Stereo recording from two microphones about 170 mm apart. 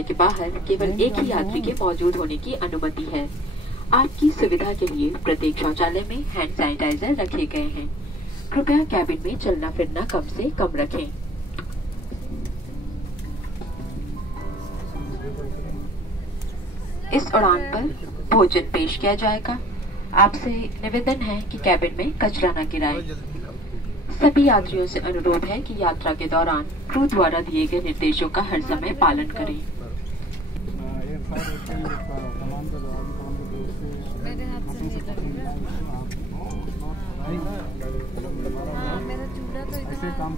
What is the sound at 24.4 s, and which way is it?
Speech, 50° left (ahead or behind).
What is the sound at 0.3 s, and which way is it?
Speech, 40° left (ahead or behind).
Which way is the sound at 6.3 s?
20° left (ahead or behind).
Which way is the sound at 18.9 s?
60° left (ahead or behind).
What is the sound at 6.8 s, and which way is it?
Speech, 50° left (ahead or behind).